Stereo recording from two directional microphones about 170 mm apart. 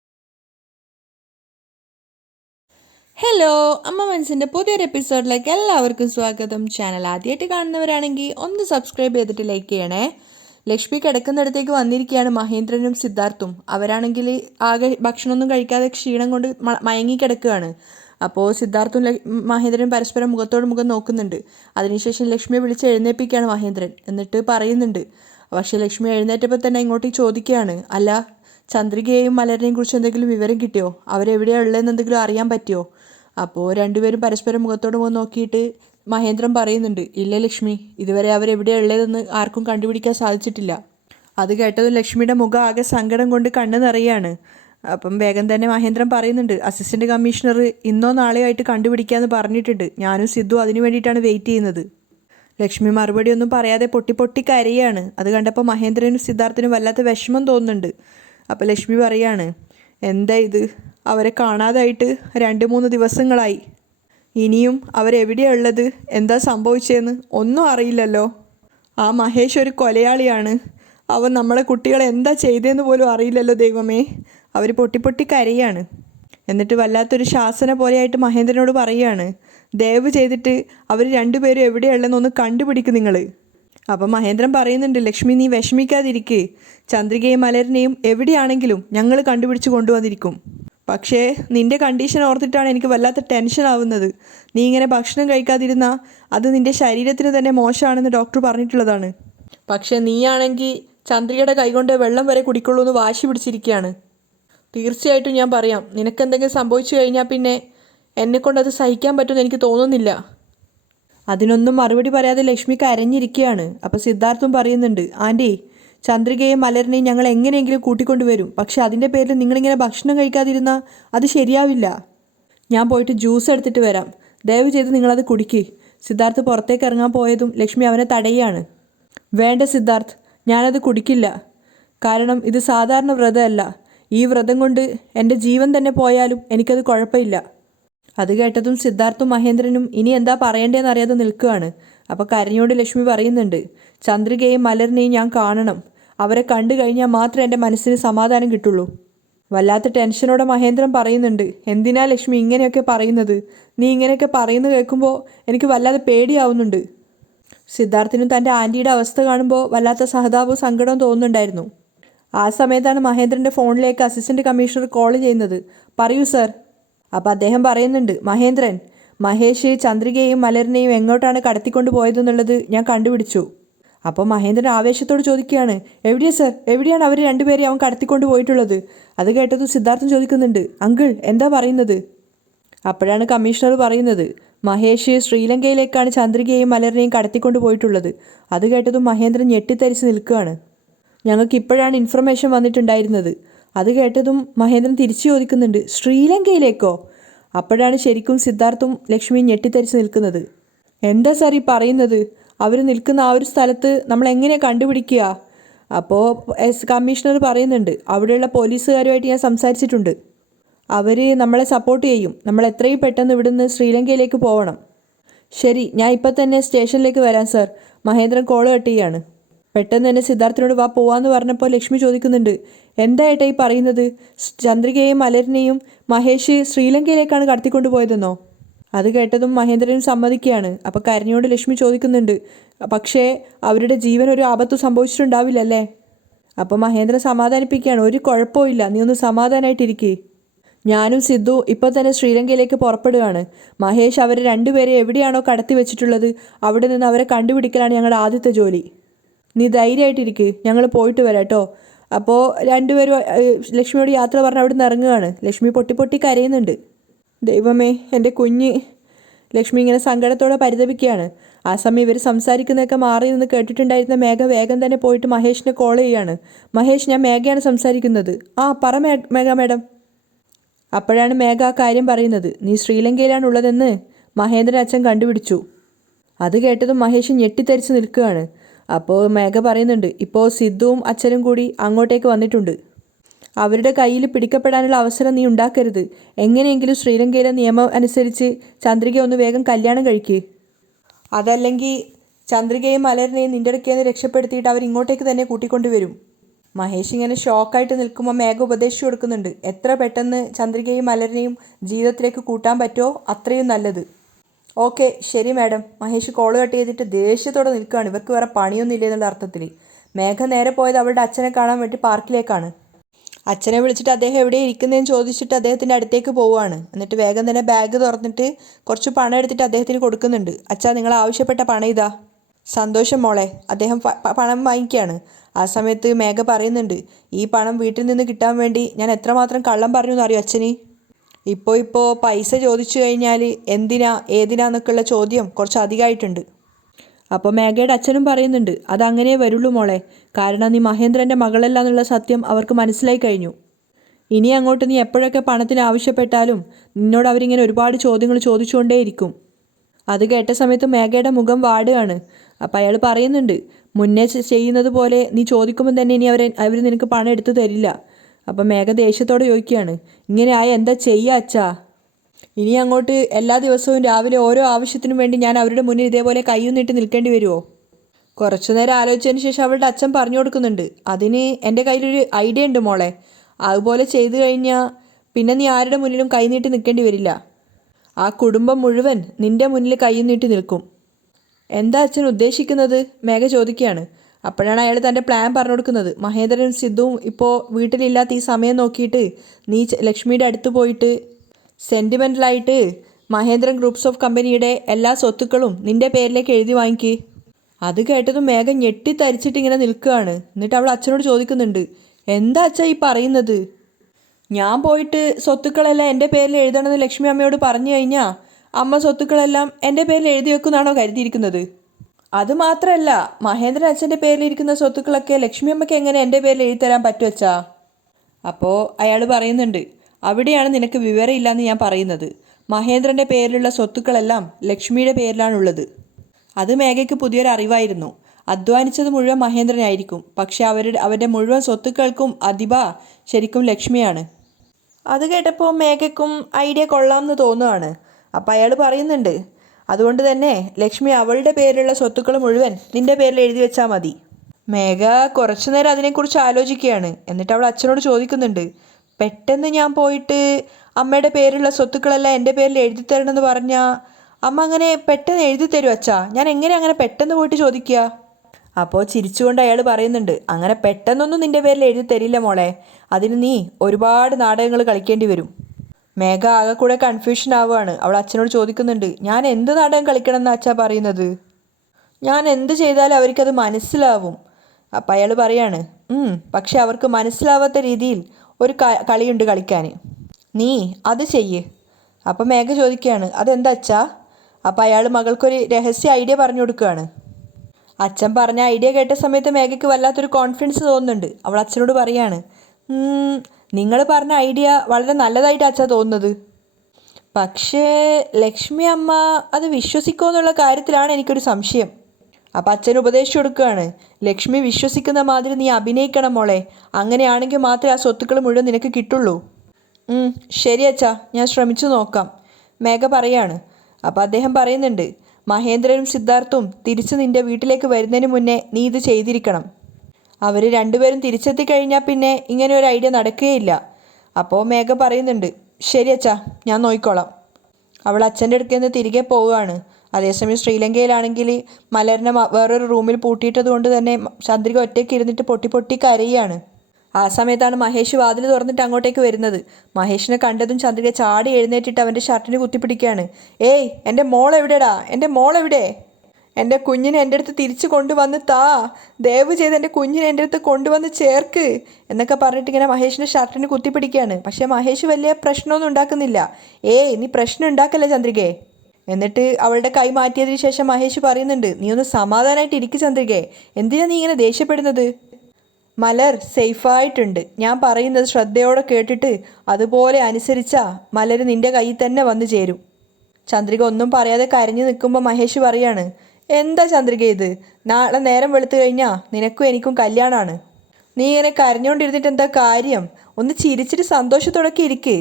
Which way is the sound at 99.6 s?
30° right (ahead or behind).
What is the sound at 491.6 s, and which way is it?
A woman's voice, 35° right (ahead or behind).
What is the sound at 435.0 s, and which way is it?
Speech, 45° right (ahead or behind).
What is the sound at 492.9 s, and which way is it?
A woman's voice, 25° right (ahead or behind).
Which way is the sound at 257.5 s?
30° right (ahead or behind).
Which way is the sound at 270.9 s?
30° right (ahead or behind).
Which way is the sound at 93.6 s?
40° right (ahead or behind).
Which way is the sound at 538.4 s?
30° right (ahead or behind).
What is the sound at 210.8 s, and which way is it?
A woman's voice, 30° right (ahead or behind).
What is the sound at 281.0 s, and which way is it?
A woman's voice, 30° right (ahead or behind).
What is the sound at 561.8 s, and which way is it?
A woman's voice, 30° right (ahead or behind).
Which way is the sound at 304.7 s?
25° right (ahead or behind).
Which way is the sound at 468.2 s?
30° right (ahead or behind).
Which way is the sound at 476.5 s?
30° right (ahead or behind).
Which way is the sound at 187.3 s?
30° right (ahead or behind).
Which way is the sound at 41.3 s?
55° right (ahead or behind).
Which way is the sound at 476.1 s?
20° right (ahead or behind).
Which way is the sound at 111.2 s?
35° right (ahead or behind).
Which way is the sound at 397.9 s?
30° right (ahead or behind).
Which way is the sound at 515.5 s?
35° right (ahead or behind).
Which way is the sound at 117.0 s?
35° right (ahead or behind).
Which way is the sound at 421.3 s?
35° right (ahead or behind).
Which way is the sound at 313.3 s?
35° right (ahead or behind).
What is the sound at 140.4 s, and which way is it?
A woman's voice, 30° right (ahead or behind).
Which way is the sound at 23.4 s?
25° right (ahead or behind).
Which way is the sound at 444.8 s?
35° right (ahead or behind).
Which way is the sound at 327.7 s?
30° right (ahead or behind).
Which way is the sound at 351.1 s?
30° right (ahead or behind).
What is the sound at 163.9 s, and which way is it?
Speech, 25° right (ahead or behind).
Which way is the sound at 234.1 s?
30° right (ahead or behind).